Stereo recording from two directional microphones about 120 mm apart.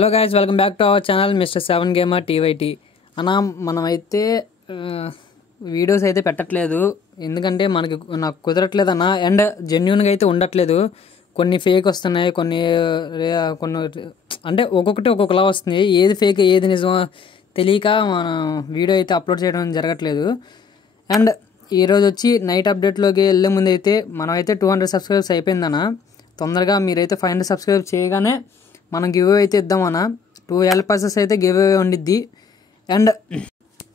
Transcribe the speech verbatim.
Hello guys, welcome back to our channel mister seven gamer టీవైటీ. అన్న మనమైతే videos అయితే పెట్టట్లేదు, ఎందుకంటే మనకి నాకు కుదరట్లేదు అన్న. అండ్ జెన్యూన్గా అయితే ఉండట్లేదు, కొన్ని ఫేక్ వస్తున్నాయి, కొన్ని కొన్ని అంటే ఒక్కొక్కటి ఒక్కొక్కలా వస్తుంది. ఏది ఫేక్ ఏది నిజమో తెలియక మన వీడియో అయితే అప్లోడ్ చేయడం జరగట్లేదు. అండ్ ఈరోజు వచ్చి నైట్ అప్డేట్లోకి వెళ్ళే ముందు అయితే మనమైతే టూ హండ్రెడ్ సబ్స్క్రైబర్స్ అయిపోయిందన్న. తొందరగా మీరైతే ఫైవ్ హండ్రెడ్ సబ్స్క్రైబ్ చేయగానే మనం గివ్ అవే అయితే ఇద్దామన్నా. టూ ఎల్ పాసెస్ అయితే గివ్ అవే ఉండిద్ది. అండ్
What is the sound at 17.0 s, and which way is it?
Speech, 45° left (ahead or behind).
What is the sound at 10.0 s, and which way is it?
Speech, 65° left (ahead or behind).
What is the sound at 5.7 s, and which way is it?
Speech, 25° left (ahead or behind).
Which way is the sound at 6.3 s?
10° left (ahead or behind).